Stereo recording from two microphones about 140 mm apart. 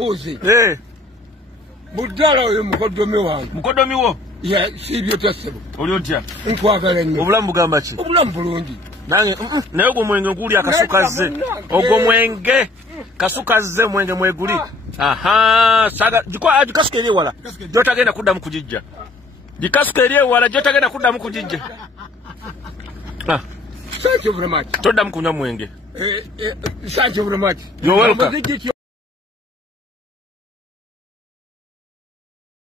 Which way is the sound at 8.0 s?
45° right (ahead or behind).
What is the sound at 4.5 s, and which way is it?
Speech, 45° right (ahead or behind).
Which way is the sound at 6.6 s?
40° right (ahead or behind).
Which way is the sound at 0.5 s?
20° right (ahead or behind).